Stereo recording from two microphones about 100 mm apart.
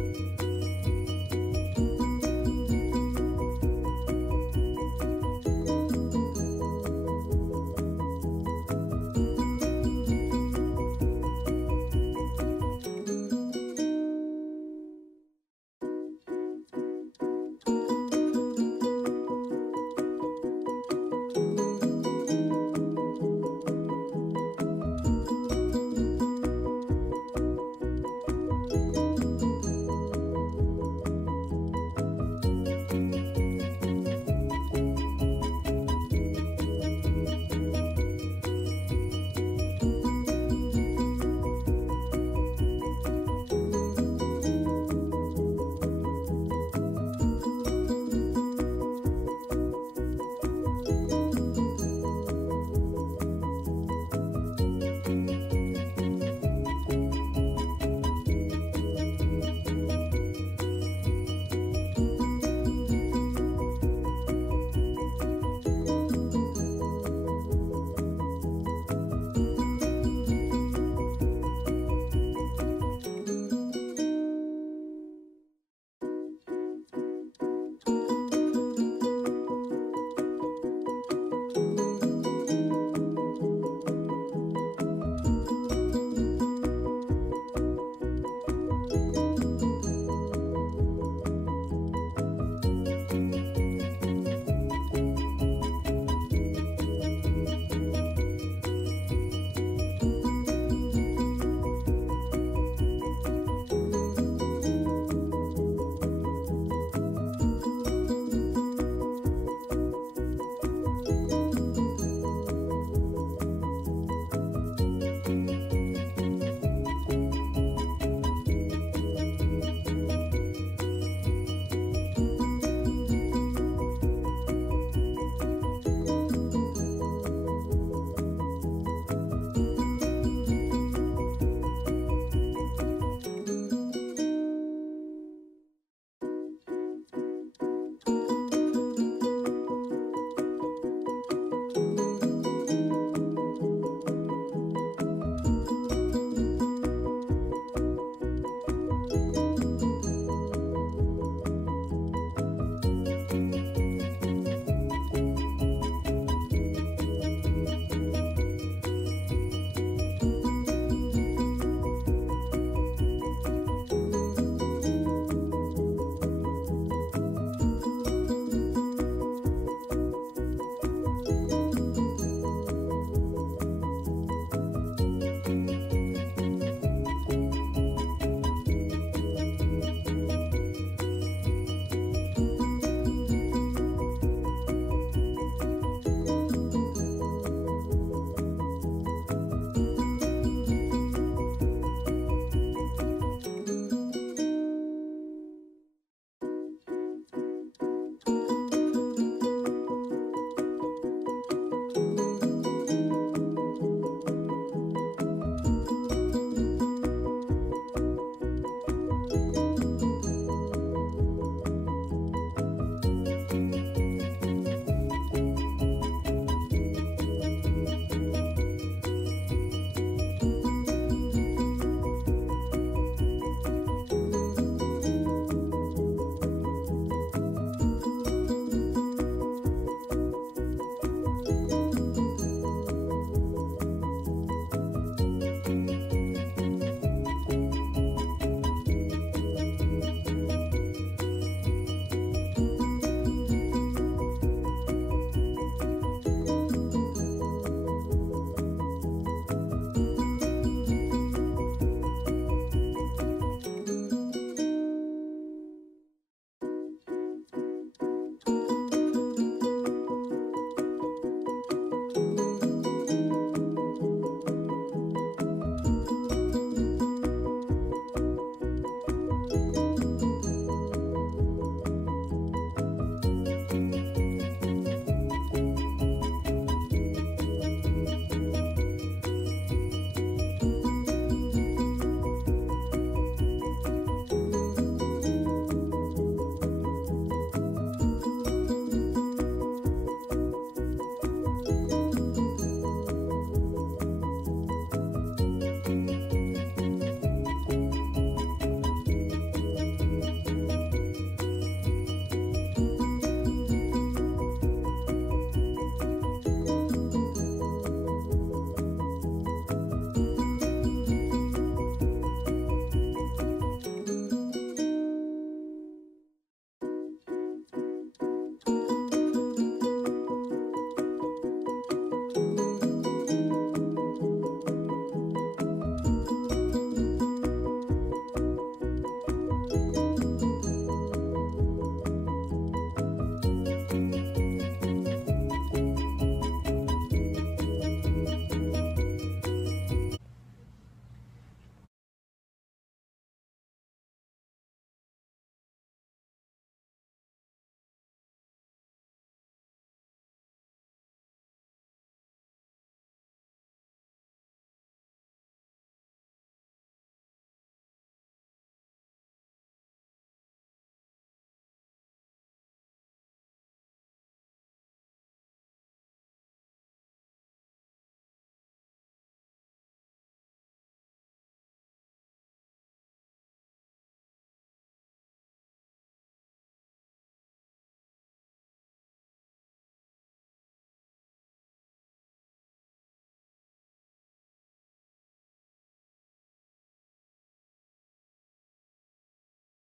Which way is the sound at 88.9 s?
Centre (ahead or behind).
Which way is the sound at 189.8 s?
5° left (ahead or behind).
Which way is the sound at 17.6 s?
10° left (ahead or behind).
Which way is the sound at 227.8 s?
5° left (ahead or behind).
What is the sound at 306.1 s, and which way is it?
Music, centre (ahead or behind).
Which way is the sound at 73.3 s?
5° left (ahead or behind).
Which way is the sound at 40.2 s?
5° left (ahead or behind).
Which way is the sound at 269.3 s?
Centre (ahead or behind).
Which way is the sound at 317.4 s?
15° right (ahead or behind).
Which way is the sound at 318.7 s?
5° left (ahead or behind).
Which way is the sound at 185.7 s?
Centre (ahead or behind).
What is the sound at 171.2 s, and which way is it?
Music, centre (ahead or behind).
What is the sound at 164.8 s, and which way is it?
Music, centre (ahead or behind).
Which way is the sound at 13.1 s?
5° left (ahead or behind).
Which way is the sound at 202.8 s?
Centre (ahead or behind).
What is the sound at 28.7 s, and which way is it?
Music, centre (ahead or behind).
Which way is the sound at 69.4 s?
5° left (ahead or behind).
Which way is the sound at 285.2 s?
Centre (ahead or behind).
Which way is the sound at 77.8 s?
10° left (ahead or behind).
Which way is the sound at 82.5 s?
Centre (ahead or behind).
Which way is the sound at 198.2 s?
10° left (ahead or behind).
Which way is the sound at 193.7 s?
5° left (ahead or behind).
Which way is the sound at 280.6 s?
5° left (ahead or behind).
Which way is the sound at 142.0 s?
5° left (ahead or behind).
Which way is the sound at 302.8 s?
5° left (ahead or behind).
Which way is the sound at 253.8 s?
5° left (ahead or behind).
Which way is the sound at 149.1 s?
5° left (ahead or behind).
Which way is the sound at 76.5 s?
15° right (ahead or behind).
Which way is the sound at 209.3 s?
Centre (ahead or behind).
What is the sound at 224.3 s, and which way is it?
Music, 5° left (ahead or behind).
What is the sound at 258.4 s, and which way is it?
Music, 5° left (ahead or behind).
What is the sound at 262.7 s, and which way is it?
Music, centre (ahead or behind).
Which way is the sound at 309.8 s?
5° left (ahead or behind).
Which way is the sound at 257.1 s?
15° right (ahead or behind).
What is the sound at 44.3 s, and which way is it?
Music, centre (ahead or behind).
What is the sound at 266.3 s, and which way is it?
Music, 5° left (ahead or behind).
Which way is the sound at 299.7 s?
Centre (ahead or behind).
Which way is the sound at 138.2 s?
5° left (ahead or behind).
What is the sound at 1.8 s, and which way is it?
Music, centre (ahead or behind).